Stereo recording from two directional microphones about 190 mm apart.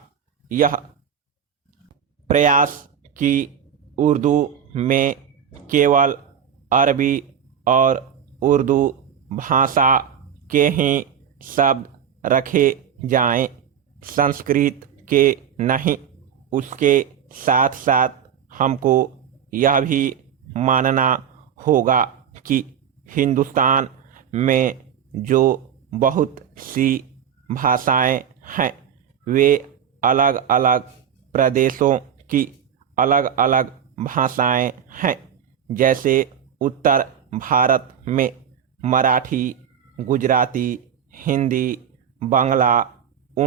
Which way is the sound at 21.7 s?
45° right (ahead or behind).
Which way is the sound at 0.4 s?
45° right (ahead or behind).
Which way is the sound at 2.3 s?
45° right (ahead or behind).